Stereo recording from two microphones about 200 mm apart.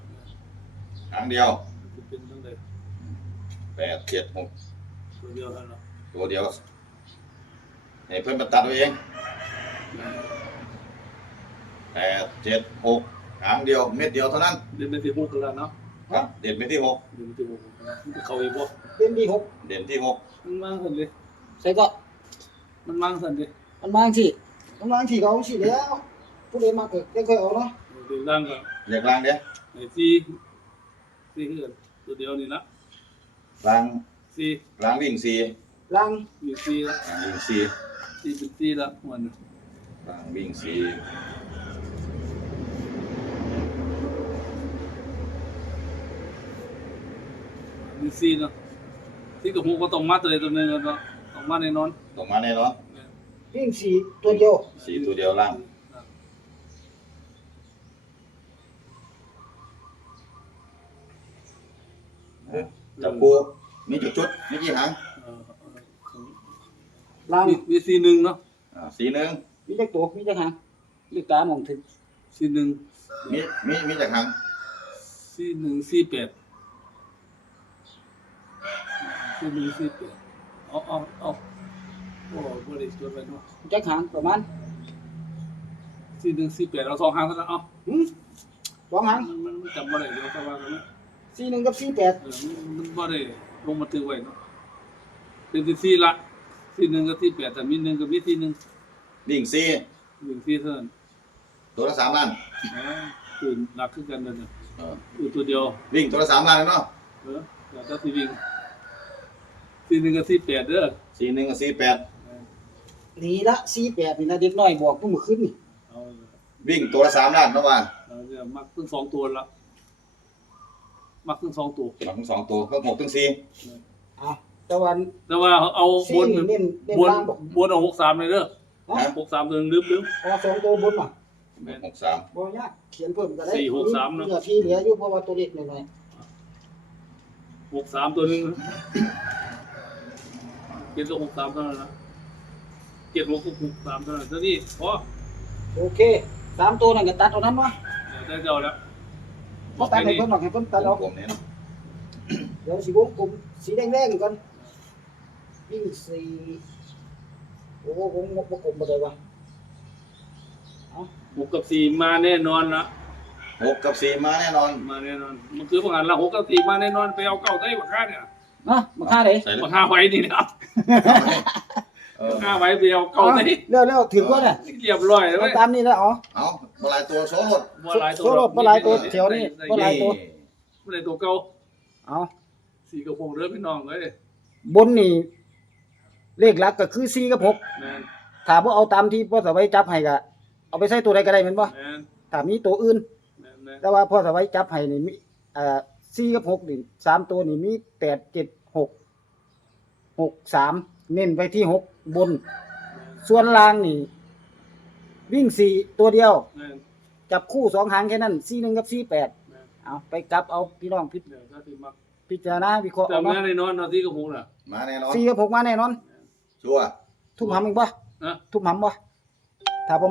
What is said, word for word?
ครั้งเดียวเป็นตั้งแต่แปดเจ็ดหกตัวเดียวเท่านั้นตัวเดียวให้เพื่อนมาตัดเอาเองแปดเจ็ดหกครั้งเดียวเม็ดเดียวเท่านั้นเด่นเม็ดที่หกแล้วเนาะครับเด่นเม็ดที่หกเด่นที่หกเขาอีกบ่เด่นที่หกเด่นที่หกมันมั่งสันดิใช่ก็มันมั่งสันดิมันมั่งสิมันมั่งสิเขาสิแล้วผู้เล่นมาเกิดได้เคยเอาเนาะเด็กล่างก็เด็กล่างเด้ไอ้ซีซีคือตัวเดียวนี่ละล่างซีล่างวิ่งซีล่างวิ่งซีละล่างวิ่งซีซีเป็นซีละมันล่างวิ่งซีวิ่งซีเนาะซีกับหูก็ต้องมาตัวใดตัวหนึ่งเนาะต้องมาแน่นอนต้องมาแน่นอนวิ่งซีตัวเดียวซีตัวเดียวล่างจับปูมีจุดจุดมีกี่หางล่างมีสีหนึ่งเนาะสีหนึ่งมีจักตัวมีจักหางลูกตามองถึงสีหนึ่งมีมีมีจักหางสีหนึ่งสีแปดสีหนึ่งสีแปดเอาเอาเอาโอ้บริสุทธิ์ไปเนาะจักหางประมาณสีหนึ่งสีแปดเราสองหางเท่านั้นเอาสองหางมันจำอะไรเดี๋ยวประมาณนั้นสี่หนึ่งกับสี่แปดมันบ่ได้ลงมาถือไว้เนาะเป็นที่สี่ละสี่หนึ่งกับสี่แปดแต่มีหนึ่งกับมีสี่หนึ่งดิ่งสี่ดิ่งสี่เท่านั้นตัวละสามล้านคือหนักขึ้นกันเลยเนี่ยคือตัวเดียวดิ่งตัวละสามล้านเนาะเออแต่ถ้าที่วิ่งสี่หนึ่งกับสี่แปดเด้อสี่หนึ่งกับสี่แปดนี่ละสี่แปดนี่นะเด็กน้อยบอกเพิ่งมาขึ้นนี่วิ่งตัวละสามล้านเนาะว่าเราจะมักเพิ่งสองตัวละมักทั้งสองตัวมักทั้งสองตัวเพิ่มหกทั้งสี่อ่ะแต่วันแต่ว่าเอาบนบนบนเอาหกสามเลยเด้อหกสามตัวนึงลืมลืมพอสองตัวบนอ่ะหกสามบ่ยากเขียนเพิ่มก็ได้สี่หกสามเนาะเหลือที่เหลืออยู่เพราะว่าตัวเล็กหน่อยหกสามตัวนึงเจ็ดตัวหกสามเท่านั้นนะเจ็ดหกหกสามเท่านั้นเท่านี้พอโอเคสามตัวนั่นก็ตัดเอานั้นวะได้เจ้าแล้วเขาตัดให้เพิ่มหน่อยให้เพิ่มตัดเอาเดี๋ยวสีวงกลมสีแดงๆกันยิ่งสีโอ้โหวงวงกลมมาเลยวะหกกับสี่มาแน่นอนละหกกับสี่มาแน่นอนมาแน่นอนมันคือพวกงานละหกกับสี่มาแน่นอนไปเอาเก่าได้บักค่าเนี่ยนะบักค่าเลยบักค่าไว้นี่นะบักค่าไว้ไปเอาเก่าได้เร็วเร็วถึงว่าเนี่ยเรียบร้อยแล้วตามนี่แล้วอ๋อเอาบลายตัวโซ่รถโซ่รถบลายตัวเถียวนี่บลายตัวบลายตัวเก่าเอาสี่กับหกเริ่มพี่น้องเลยบนนี่เลขหลักก็คือสี่กับหกถามว่าเอาตามที่พ่อสวัยจับให้ก็เอาไปใส่ตัวใดก็ได้เหมือนป่ะถามนี้ตัวอื่นแต่ว่าพ่อสวัยจับให้นี่มีอ่าสี่กับหกนี่สามตัวนี่มีแปดเจ็ดหกหกสามเน้นไปที่หกบนส่วนล่างนี่วิ่งสี่ตัวเดียวจับคู่สองหางแค่นั้นสี่หนึ่งกับสี่แปดเอาไปกลับเอาพี่น้องพิพิจารณาวิเคราะห์เอาเนาะมาแน่นอนเอาสี่กับหกน่ะมาแน่นอนสี่กับหกมาแน่นอนชัวร์ทุ่มหำอีกป่ะทุ่มหำป่ะถ้า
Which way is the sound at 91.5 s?
30° right (ahead or behind).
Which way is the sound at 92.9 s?
5° left (ahead or behind).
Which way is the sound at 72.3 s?
5° left (ahead or behind).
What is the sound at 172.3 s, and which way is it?
Speech, 5° left (ahead or behind).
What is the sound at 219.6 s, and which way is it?
Doorbell, centre (ahead or behind).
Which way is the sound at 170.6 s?
25° right (ahead or behind).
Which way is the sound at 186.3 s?
10° left (ahead or behind).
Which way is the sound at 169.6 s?
Centre (ahead or behind).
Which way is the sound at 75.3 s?
5° left (ahead or behind).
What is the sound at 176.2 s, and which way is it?
Speech, 60° right (ahead or behind).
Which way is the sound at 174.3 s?
30° right (ahead or behind).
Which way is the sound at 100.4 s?
5° left (ahead or behind).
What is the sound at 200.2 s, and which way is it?
Speech, 15° left (ahead or behind).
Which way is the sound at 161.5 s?
5° right (ahead or behind).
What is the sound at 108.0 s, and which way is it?
Speech, 5° left (ahead or behind).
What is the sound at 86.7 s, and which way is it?
Speech, 5° left (ahead or behind).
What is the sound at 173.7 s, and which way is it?
Speech, 15° right (ahead or behind).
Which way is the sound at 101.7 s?
60° right (ahead or behind).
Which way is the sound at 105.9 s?
60° right (ahead or behind).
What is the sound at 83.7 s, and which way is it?
Speech, 25° right (ahead or behind).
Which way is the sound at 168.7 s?
25° right (ahead or behind).